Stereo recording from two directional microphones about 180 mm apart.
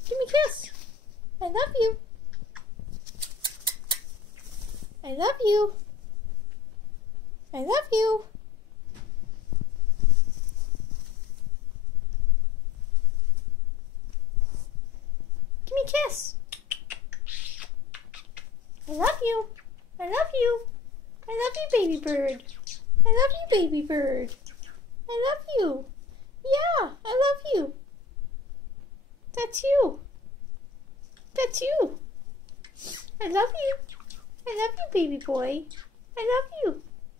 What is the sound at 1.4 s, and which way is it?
Speech, 25° right (ahead or behind).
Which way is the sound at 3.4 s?
25° right (ahead or behind).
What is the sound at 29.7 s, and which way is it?
A child's voice, 15° right (ahead or behind).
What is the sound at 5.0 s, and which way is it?
A woman's voice, 20° right (ahead or behind).